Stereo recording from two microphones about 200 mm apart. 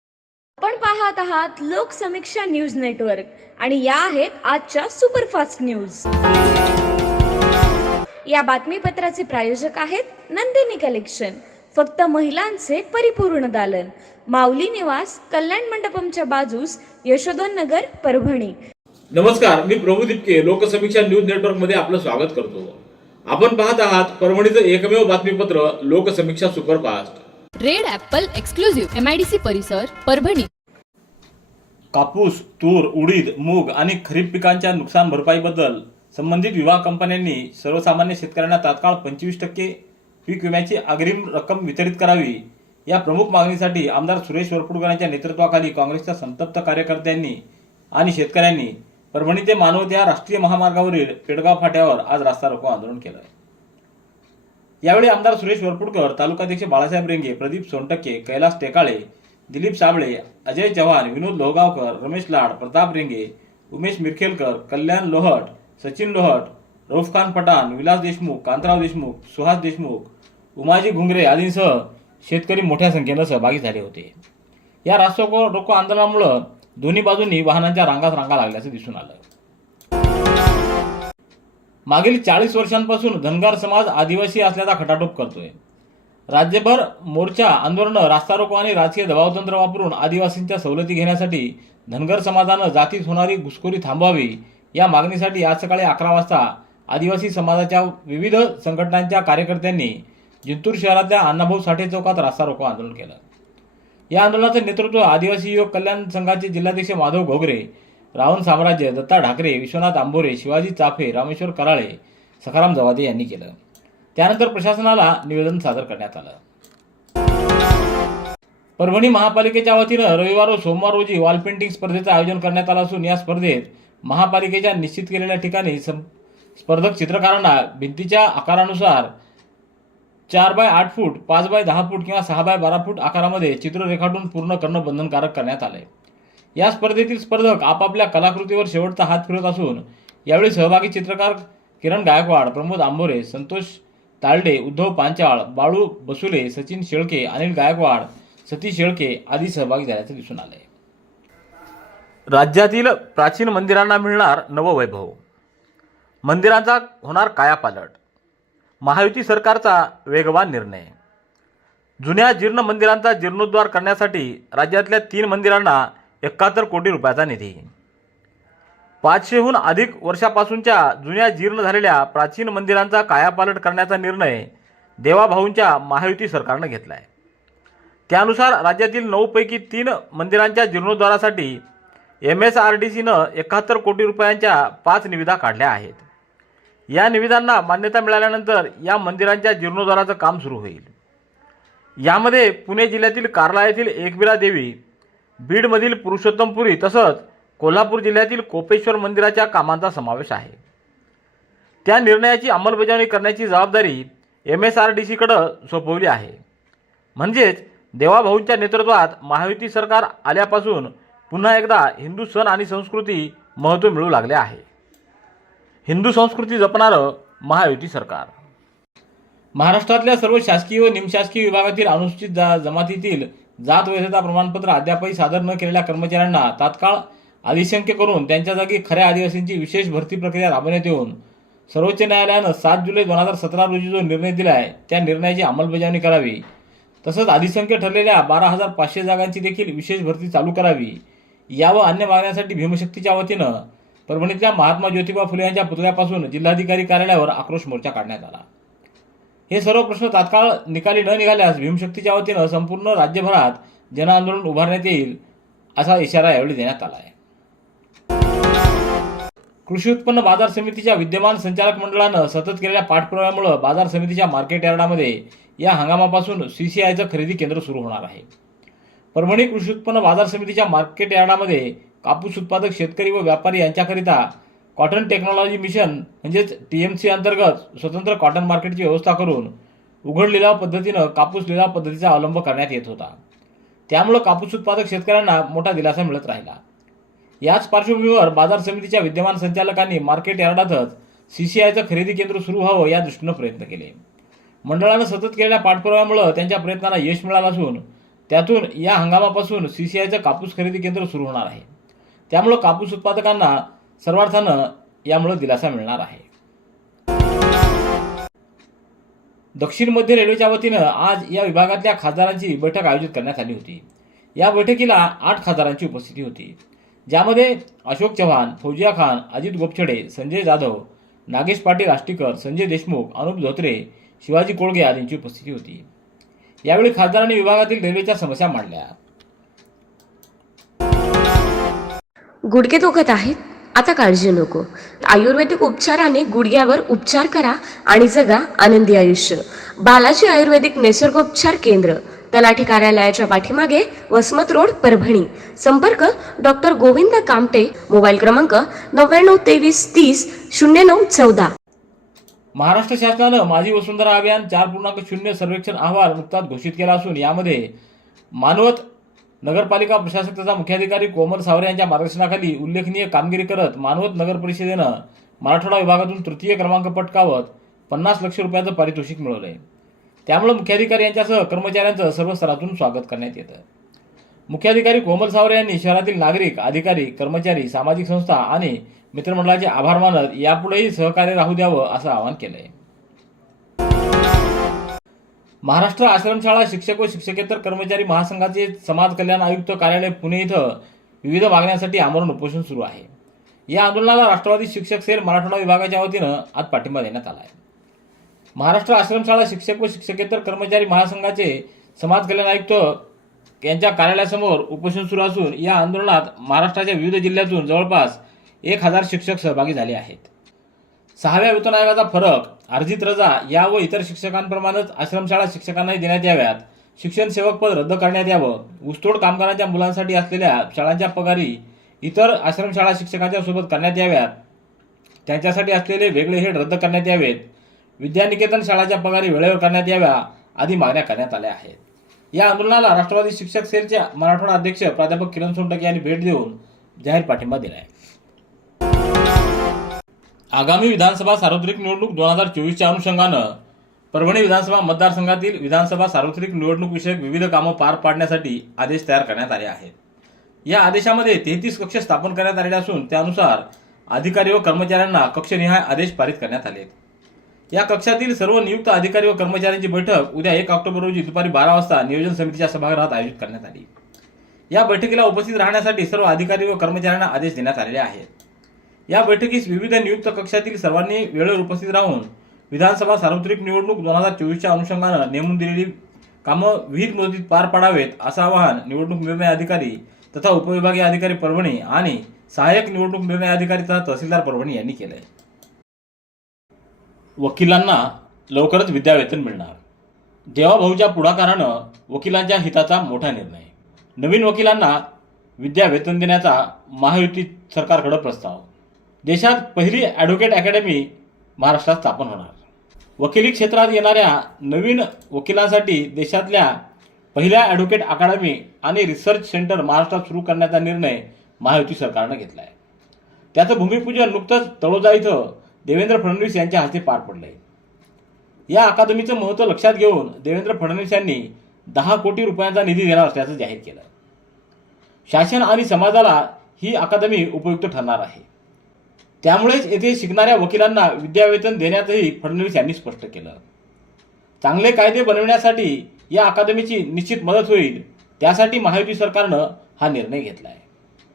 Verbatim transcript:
आपण पाहत आहात लोकसमीक्षा न्यूज नेटवर्क आणि या आहेत आजच्या सुपरफास्ट न्यूज। या बातमीपत्राचे प्रायोजक आहेत नंदिनी कलेक्शन, फक्त महिलांचे परिपूर्ण दालन, माऊली निवास, कल्याण मंडपमच्या बाजूस, यशोधन नगर, परभणी। नमस्कार, मी प्रभू दिपके लोकसमीक्षा न्यूज नेटवर्क मध्ये आपलं स्वागत करतो। आपण पाहत आहात परभणीचं एकमेव बातमीपत्र Loksamiksha superfast. Red apple exclusive MIDC परिसर, परभणी। कापूस, तूर, उडीद, मूग आणि खरीप पिकांच्या नुकसान भरपाईबद्दल संबंधित विमा कंपन्यांनी सर्वसामान्य शेतकऱ्यांना तात्काळ पंचवीस टक्के पीक विम्याची अग्रिम रक्कम वितरित करावी, या प्रमुख मागणीसाठी आमदार सुरेश वरपुडकर यांच्या नेतृत्वाखाली काँग्रेसच्या संतप्त कार्यकर्त्यांनी आणि शेतकऱ्यांनी परभणी ते मानवत या राष्ट्रीय महामार्गावरील पेडगाव फाट्यावर आज रास्ता रोको आंदोलन केलं। यावेळी आमदार सुरेश वरपुडकर, तालुकाध्यक्ष बाळासाहेब रेंगे, प्रदीप सोनटक्के, कैलास टेकाळे, दिलीप साबळे, अजय चव्हाण, विनोद लोहगावकर, रमेश लाड, प्रताप रेंगे, उमेश मिरखेलकर, कल्याण लोहट, सचिन लोहट, रऊफ खान पठाण, विलास देशमुख, कांतराव देशमुख, सुहास देशमुख, उमाजी घुंगरे आदींसह शेतकरी मोठ्या संख्येने सहभागी झाले होते। या रास्ता रोको आंदोलनामुळे दोन्ही बाजूंनी वाहनांच्या रांगाच रांगा लागल्याचं दिसून आलं। मागील चाळीस वर्षांपासून धनगर समाज आदिवासी असल्याचा खटाटोप करतोय। राज्यभर मोर्चा, आंदोलन, रास्ता रोको आणि राजकीय दबावतंत्र वापरून आदिवासींच्या सवलती घेण्यासाठी धनगर समाजानं जातीत होणारी घुसखोरी थांबवावी, या मागणीसाठी आज सकाळी अकरा वाजता आदिवासी समाजाच्या विविध संघटनांच्या कार्यकर्त्यांनी जिंतूर शहरातल्या अण्णाभाऊ साठे चौकात रास्ता रोको आंदोलन केलं। या आंदोलनाचे नेतृत्व आदिवासी युवक कल्याण संघाचे जिल्हाध्यक्ष माधव घोगरे, रावण साम्राज्य, दत्ता ढाकरे, विश्वनाथ आंबोरे, शिवाजी चाफे, रामेश्वर कराळे, सखाराम जवादे यांनी केलं। त्यानंतर प्रशासनाला निवेदन सादर करण्यात आलं। परभणी महापालिकेच्या वतीनं रविवार व सोमवार रोजी वॉल पेंटिंग स्पर्धेचं आयोजन करण्यात आलं असून या स्पर्धेत महापालिकेच्या निश्चित केलेल्या ठिकाणी स्पर्धक चित्रकारांना भिंतीच्या आकारानुसार चार बाय आठ फूट, पाच बाय दहा फूट किंवा सहा बाय बारा फूट आकारामध्ये चित्र रेखाटून पूर्ण करणं बंधनकारक करण्यात आले। या स्पर्धेतील स्पर्धक आपापल्या कलाकृतीवर शेवटचा हात फिरवत असून यावेळी सहभागी चित्रकार किरण गायकवाड, प्रमोद आंबोरे, संतोष तालडे, उद्धव पांचाळ, बाळू बसुले, सचिन शेळके, अनिल गायकवाड, सतीश शेळके आदी सहभागी झाल्याचं दिसून आलंय। राज्यातील प्राचीन मंदिरांना मिळणार नववैभव, मंदिरांचा होणार कायापालट, महायुती सरकारचा वेगवान निर्णय। जुन्या जीर्ण मंदिरांचा जीर्णोद्धार करण्यासाठी राज्यातल्या तीन मंदिरांना एकाहत्तर कोटी रुपयाचा निधी। पाचशेहून अधिक वर्षापासूनच्या जुन्या जीर्ण झालेल्या प्राचीन मंदिरांचा कायापालट करण्याचा निर्णय देवाभाऊंच्या महायुती सरकारनं घेतला आहे। त्यानुसार राज्यातील नऊ पैकी तीन मंदिरांच्या जीर्णोद्धारासाठी एम एस आर डी सीनं एकाहत्तर कोटी रुपयांच्या पाच निविदा काढल्या आहेत। या निविदांना मान्यता मिळाल्यानंतर या मंदिरांच्या जीर्णोद्धाराचं काम सुरू होईल। यामध्ये पुणे जिल्ह्यातील कार्ला येथील एकविरा देवी, बीडमधील पुरुषोत्तमपुरी तसंच कोल्हापूर जिल्ह्यातील कोपेश्वर मंदिराच्या कामांचा समावेश आहे। त्या निर्णयाची अंमलबजावणी करण्याची जबाबदारी एम एस आर डी सीकडे सोपवली आहे। म्हणजेच देवाभाऊंच्या नेतृत्वात महायुती सरकार आल्यापासून पुन्हा एकदा हिंदू सण आणि संस्कृती महत्त्व मिळू लागले आहे। हिंदू संस्कृती जपणारं महायुती सरकार। महाराष्ट्रातल्या सर्व शासकीय व निमशासकीय विभागातील अनुसूचित जा जमातीतील जात वैधता प्रमाणपत्र अद्यापही सादर न केलेल्या कर्मचाऱ्यांना तात्काळ अधिशंख्य करून त्यांच्या जागी खऱ्या आदिवासींची विशेष भरती प्रक्रिया राबवण्यात येऊन सर्वोच्च न्यायालयानं सात जुलै दोन हजार सतरा रोजी जो निर्णय दिला आहे त्या निर्णयाची अंमलबजावणी करावी। तसंच अधिसंख्य ठरलेल्या बारा हजार पाचशे जागांची देखील विशेष भरती चालू करावी। या व अन्य मागण्यांसाठी भीमशक्तीच्या वतीनं परभणीतल्या महात्मा ज्योतिबा फुले यांच्या पुतळ्यापासून जिल्हाधिकारी कार्यालयावर आक्रोश मोर्चा काढण्यात आला। हे सर्व प्रश्न तात्काळ निकाली न निघाल्यास भीमशक्तीच्या वतीनं संपूर्ण राज्यभरात जनआंदोलन उभारण्यात येईल असा इशारा यावेळी देण्यात आला आहे। कृषी उत्पन्न बाजार समितीच्या विद्यमान संचालक मंडळानं सतत केलेल्या पाठपुराव्यामुळे बाजार समितीच्या मार्केट यार्डामध्ये या हंगामापासून सीसीआयचं खरेदी केंद्र सुरू होणार आहे। परभणी कृषी उत्पन्न बाजार समितीच्या मार्केट यार्डामध्ये कापूस उत्पादक शेतकरी व व्यापारी यांच्याकरिता कॉटन टेक्नॉलॉजी मिशन म्हणजेच टी एम सी अंतर्गत स्वतंत्र कॉटन मार्केटची व्यवस्था करून उघड लिलाव पद्धतीनं कापूस लिलाव पद्धतीचा अवलंब करण्यात येत होता। त्यामुळे कापूस उत्पादक शेतकऱ्यांना मोठा दिलासा मिळत राहिला। याच पार्श्वभूमीवर बाजार समितीच्या विद्यमान संचालकांनी मार्केट यार्डातच सीसीआयचं खरेदी केंद्र सुरू व्हावं या दृष्टीनं प्रयत्न केले. मंडळानं सतत केलेल्या पाठपुराव्यामुळे त्यांच्या प्रयत्नांना यश मिळालं असून त्यातून या हंगामापासून सीसीआयचं कापूस खरेदी केंद्र सुरू होणार आहे. त्यामुळे कापूस उत्पादकांना सर्वार्थानं यामुळे दिलासा मिळणार आहे. दक्षिण मध्य रेल्वेच्या वतीनं आज या विभागातल्या खासदारांची बैठक आयोजित करण्यात आली होती. या बैठकीला आठ खासदारांची उपस्थिती होती, ज्यामध्ये अशोक चव्हाण, फौजिया खान, अजित गोपछडे, संजय जाधव, नागेश पाटील आष्टीकर, संजय देशमुख, अनुप धोत्रे, शिवाजी कोळगे आदींची उपस्थिती होती. यावेळी खासदारांनी विभागातील रेल्वेच्या समस्या मांडल्या. गुडघे दुखत आहेत, आता काळजी नको. आयुर्वेदिक उपचाराने गुडघ्यावर उपचार करा आणि जगा आनंदी आयुष्य. बालाजी आयुर्वेदिक निसर्गोपचार केंद्र, तलाठी कार्यालयाच्या पाठीमागे, वसमत रोड, परभणी. संपर्क डॉक्टर गोविंद कामटे. मोबाईल क्रमांक नव्याण्णव तेवीस तीस शून्य नऊ चौदा. महाराष्ट्र शासनानं माझी वसुंधरा अभियान चार पूर्णांक शून्य सर्वेक्षण अहवाल नुकताच घोषित केला असून यामध्ये मानवत नगरपालिका प्रशासक तथा मुख्याधिकारी कोमल सावरे यांच्या मार्गदर्शनाखाली उल्लेखनीय कामगिरी करत मानवत नगर परिषदेनं मराठवाडा विभागातून तृतीय क्रमांक पटकावत पन्नास लक्ष रुपयाचं पारितोषिक मिळवलंय. त्यामुळे मुख्याधिकारी यांच्यासह कर्मचाऱ्यांचं सर्व स्तरातून स्वागत करण्यात येतं. मुख्याधिकारी कोमल सावरे यांनी शहरातील नागरिक, अधिकारी, कर्मचारी, सामाजिक संस्था आणि मित्रमंडळाचे आभार मानत यापुढेही सहकार्य राहू द्यावं असं आवाहन केलंय. महाराष्ट्र आश्रमशाळा शिक्षक व शिक्षकेतर कर्मचारी महासंघाचे समाज कल्याण आयुक्त कार्यालय पुणे इथं विविध मागण्यांसाठी आमरण उपोषण सुरू आहे. या आंदोलनाला राष्ट्रवादी शिक्षक सेल मराठवाडा विभागाच्या वतीनं आज पाठिंबा देण्यात आला आहे. महाराष्ट्र आश्रमशाळा शिक्षक व शिक्षकेतर कर्मचारी महासंघाचे समाज कल्याण आयुक्त यांच्या कार्यालयासमोर उपोषण सुरू असून या आंदोलनात महाराष्ट्राच्या विविध जिल्ह्यातून जवळपास एक हजार शिक्षक सहभागी झाले आहेत. सहाव्या वेतन आयोगाचा फरक, अर्जित रजा या व इतर शिक्षकांप्रमाणेच आश्रमशाळा शिक्षकांनाही देण्यात याव्यात, शिक्षण सेवक पद रद्द करण्यात यावं, ऊसतोड कामगारांच्या मुलांसाठी असलेल्या शाळांच्या पगारी इतर आश्रमशाळा शिक्षकांच्या सोबत करण्यात याव्यात, त्यांच्यासाठी असलेले वेगळे हेड रद्द करण्यात यावेत, विद्यानिकेतन शाळांच्या पगारी वेळेवर करण्यात याव्या आदी मागण्या करण्यात आल्या आहेत. या आंदोलनाला राष्ट्रवादी शिक्षक सेलचे मराठवाडा अध्यक्ष प्राध्यापक किरण सोनटके यांनी भेट देऊन जाहीर पाठिंबा दिला आहे. आगामी विधानसभा सार्वत्रिक निवडणूक दोन हजार चोवीसच्या अनुषंगानं परभणी विधानसभा मतदारसंघातील विधानसभा सार्वत्रिक निवडणूक विषयक विविध कामं पार पाडण्यासाठी आदेश तयार करण्यात आले आहेत. या आदेशामध्ये तेहतीस कक्ष स्थापन करण्यात आलेले असून त्यानुसार अधिकारी व कर्मचाऱ्यांना कक्षनिहाय आदेश पारित करण्यात आले. या कक्षातील सर्व नियुक्त अधिकारी व कर्मचाऱ्यांची बैठक उद्या एक ऑक्टोबर रोजी दुपारी बारा वाजता नियोजन समितीच्या सभागृहात आयोजित करण्यात आली. या बैठकीला उपस्थित राहण्यासाठी सर्व अधिकारी व कर्मचाऱ्यांना आदेश देण्यात आलेले आहेत. या बैठकीस विविध नियुक्त कक्षातील सर्वांनी वेळेवर उपस्थित राहून विधानसभा सार्वत्रिक निवडणूक दोन हजार चोवीसच्या अनुषंगानं नेमून दिलेली कामं विहित मुदतीत पार पाडावेत असं आवाहन निवडणूक निर्णय अधिकारी तथा उपविभागीय अधिकारी परभणी आणि सहाय्यक निवडणूक निर्णय अधिकारी तथा तहसीलदार परभणी यांनी केलंय. वकिलांना लवकरच विद्यावेतन मिळणार. देवाभाऊच्या पुढाकारानं वकिलांच्या हिताचा मोठा निर्णय. नवीन वकिलांना विद्यावेतन देण्याचा महायुती सरकारकडे प्रस्ताव. देशात पहिली ॲडव्होकेट अकॅडमी महाराष्ट्रात स्थापन होणार. वकिली क्षेत्रात येणाऱ्या नवीन वकिलांसाठी देशातल्या पहिल्या ॲडव्होकेट अकॅडमी आणि रिसर्च सेंटर महाराष्ट्रात सुरू करण्याचा निर्णय महायुती सरकारनं घेतला आहे. त्याचं भूमिपूजन नुकतंच तळोजा इथं देवेंद्र फडणवीस यांच्या हस्ते पार पडलंय. या अकादमीचं महत्त्व लक्षात घेऊन देवेंद्र फडणवीस यांनी दहा कोटी रुपयांचा निधी देणार असल्याचं जाहीर केलं. शासन आणि समाजाला ही अकादमी उपयुक्त ठरणार आहे. त्यामुळेच येथे शिकणाऱ्या वकिलांना विद्यावेतन देण्यातही फडणवीस यांनी स्पष्ट केलं. चांगले कायदे बनविण्यासाठी या अकादमीची निश्चित मदत होईल, त्यासाठी महायुती सरकारनं हा निर्णय घेतला आहे.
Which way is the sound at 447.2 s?
50° right (ahead or behind).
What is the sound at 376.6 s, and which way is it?
Speech, 45° right (ahead or behind).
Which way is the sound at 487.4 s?
35° right (ahead or behind).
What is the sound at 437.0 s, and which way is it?
A man's voice, 15° right (ahead or behind).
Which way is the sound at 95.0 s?
45° right (ahead or behind).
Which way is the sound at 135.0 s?
45° right (ahead or behind).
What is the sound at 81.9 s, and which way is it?
Speech, 45° right (ahead or behind).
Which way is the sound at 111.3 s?
45° right (ahead or behind).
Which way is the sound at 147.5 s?
45° right (ahead or behind).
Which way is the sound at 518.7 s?
35° right (ahead or behind).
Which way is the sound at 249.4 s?
45° right (ahead or behind).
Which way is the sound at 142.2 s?
45° right (ahead or behind).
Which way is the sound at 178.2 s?
5° left (ahead or behind).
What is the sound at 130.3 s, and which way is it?
Speech, 45° right (ahead or behind).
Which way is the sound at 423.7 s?
50° right (ahead or behind).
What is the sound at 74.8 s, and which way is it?
Speech, 45° right (ahead or behind).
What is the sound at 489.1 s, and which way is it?
Speech, 40° right (ahead or behind).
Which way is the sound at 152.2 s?
5° left (ahead or behind).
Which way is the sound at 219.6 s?
45° right (ahead or behind).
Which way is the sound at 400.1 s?
45° right (ahead or behind).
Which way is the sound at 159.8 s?
15° left (ahead or behind).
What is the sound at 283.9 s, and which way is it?
Speech, 45° right (ahead or behind).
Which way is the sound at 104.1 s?
45° right (ahead or behind).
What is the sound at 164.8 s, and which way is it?
A man's voice, 5° left (ahead or behind).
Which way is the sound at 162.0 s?
5° left (ahead or behind).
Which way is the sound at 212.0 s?
20° left (ahead or behind).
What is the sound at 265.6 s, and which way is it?
Speech, 45° right (ahead or behind).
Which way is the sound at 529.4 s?
35° right (ahead or behind).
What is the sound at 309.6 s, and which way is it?
A man's voice, 45° right (ahead or behind).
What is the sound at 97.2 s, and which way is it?
Speech, 45° right (ahead or behind).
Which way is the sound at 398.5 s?
45° right (ahead or behind).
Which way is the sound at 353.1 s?
45° right (ahead or behind).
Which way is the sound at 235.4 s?
50° right (ahead or behind).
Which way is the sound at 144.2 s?
45° right (ahead or behind).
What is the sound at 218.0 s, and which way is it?
A man's voice, 10° left (ahead or behind).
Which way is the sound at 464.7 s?
50° right (ahead or behind).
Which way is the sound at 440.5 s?
50° right (ahead or behind).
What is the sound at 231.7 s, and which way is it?
A man's voice, 45° right (ahead or behind).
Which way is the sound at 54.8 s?
55° right (ahead or behind).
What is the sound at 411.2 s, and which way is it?
Speech, 50° right (ahead or behind).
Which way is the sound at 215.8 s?
20° left (ahead or behind).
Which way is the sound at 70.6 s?
50° right (ahead or behind).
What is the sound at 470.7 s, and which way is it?
Speech, 50° right (ahead or behind).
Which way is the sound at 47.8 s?
55° right (ahead or behind).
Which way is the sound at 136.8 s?
45° right (ahead or behind).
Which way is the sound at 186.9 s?
5° left (ahead or behind).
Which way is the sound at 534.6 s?
40° right (ahead or behind).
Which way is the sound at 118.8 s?
45° right (ahead or behind).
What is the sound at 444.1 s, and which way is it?
Speech, 50° right (ahead or behind).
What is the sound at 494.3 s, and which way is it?
Speech, 40° right (ahead or behind).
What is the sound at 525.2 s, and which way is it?
A man's voice, 40° right (ahead or behind).